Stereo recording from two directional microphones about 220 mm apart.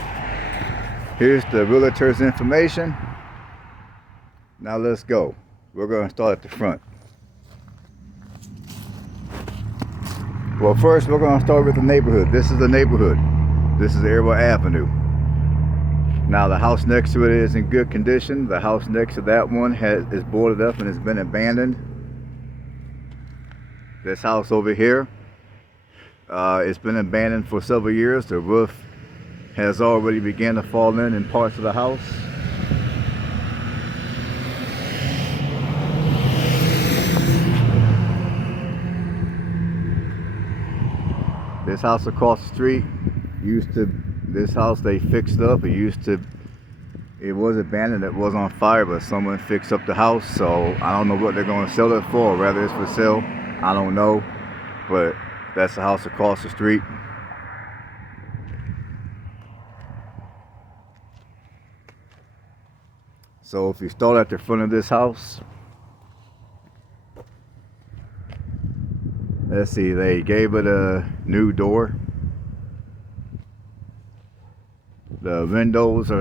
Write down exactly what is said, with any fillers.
Here's the realtor's information. Now let's go. We're going to start at the front. Well, first we're going to start with the neighborhood. This is the neighborhood. This is Airwell Avenue. Now the house next to it is in good condition. The house next to that one has is boarded up and has been abandoned. This house over here, uh, it's been abandoned for several years. The roof has already begun to fall in in parts of the house. This house across the street used to, this house they fixed up. It used to, it was abandoned, it was on fire, but someone fixed up the house. So I don't know what they're going to sell it for, or whether it's for sale, I don't know. But that's the house across the street. So if you start at the front of this house, let's see, they gave it a new door. The windows are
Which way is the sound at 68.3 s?
5° right (ahead or behind).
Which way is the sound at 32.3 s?
50° right (ahead or behind).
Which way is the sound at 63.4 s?
15° right (ahead or behind).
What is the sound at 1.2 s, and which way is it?
Speech, centre (ahead or behind).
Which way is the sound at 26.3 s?
Centre (ahead or behind).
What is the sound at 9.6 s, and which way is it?
Vehicle, 15° right (ahead or behind).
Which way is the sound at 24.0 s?
5° right (ahead or behind).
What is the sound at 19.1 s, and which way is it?
Speech, 5° right (ahead or behind).